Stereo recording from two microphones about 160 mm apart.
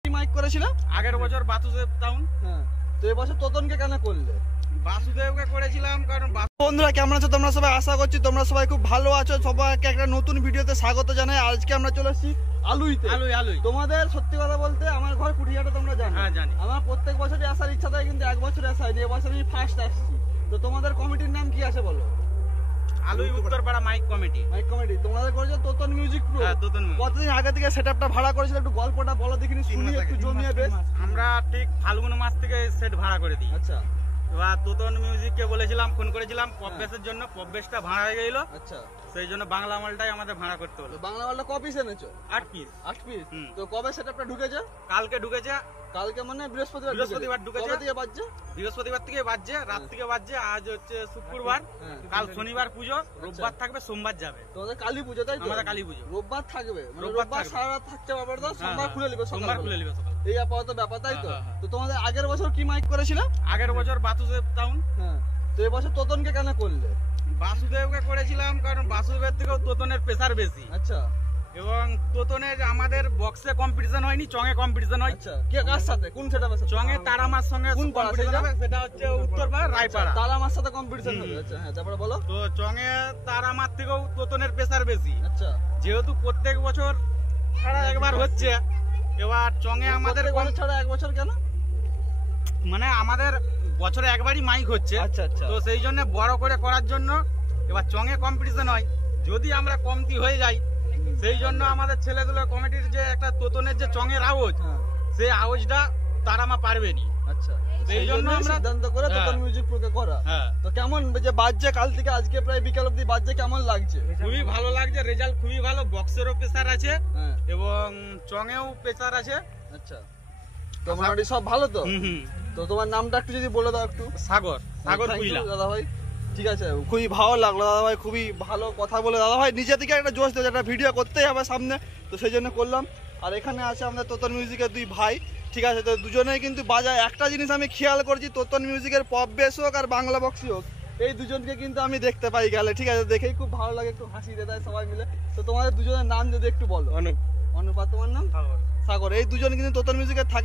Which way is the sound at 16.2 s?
15° right (ahead or behind).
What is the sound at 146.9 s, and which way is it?
Speech, 25° right (ahead or behind).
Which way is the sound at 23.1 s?
5° right (ahead or behind).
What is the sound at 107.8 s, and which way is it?
Speech, 30° right (ahead or behind).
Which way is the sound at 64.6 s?
25° right (ahead or behind).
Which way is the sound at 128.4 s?
20° left (ahead or behind).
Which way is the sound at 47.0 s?
20° right (ahead or behind).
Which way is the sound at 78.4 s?
30° right (ahead or behind).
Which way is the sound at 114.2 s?
35° right (ahead or behind).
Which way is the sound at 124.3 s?
25° right (ahead or behind).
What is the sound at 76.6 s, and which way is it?
Speech, 20° right (ahead or behind).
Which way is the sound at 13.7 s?
5° left (ahead or behind).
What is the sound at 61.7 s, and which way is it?
Speech, centre (ahead or behind).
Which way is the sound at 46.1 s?
5° left (ahead or behind).